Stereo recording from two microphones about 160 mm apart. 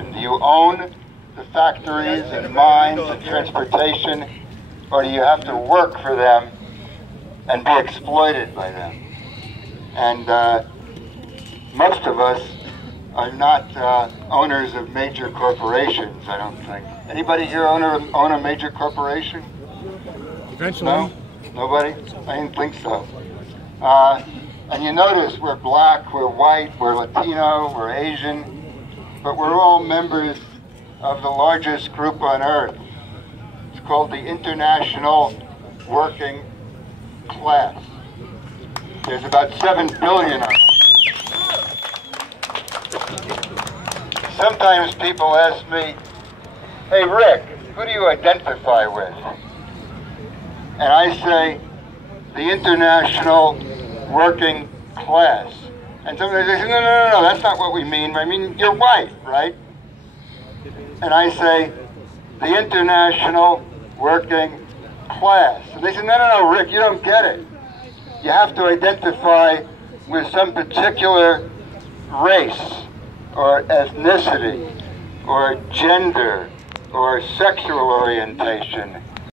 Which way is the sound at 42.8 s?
20° left (ahead or behind).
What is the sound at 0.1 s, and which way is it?
Speech, 15° right (ahead or behind).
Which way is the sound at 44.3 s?
5° left (ahead or behind).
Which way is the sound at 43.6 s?
20° left (ahead or behind).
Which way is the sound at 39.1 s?
Centre (ahead or behind).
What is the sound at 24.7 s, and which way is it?
A man's voice, 20° right (ahead or behind).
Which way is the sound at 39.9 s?
5° right (ahead or behind).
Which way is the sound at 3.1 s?
5° right (ahead or behind).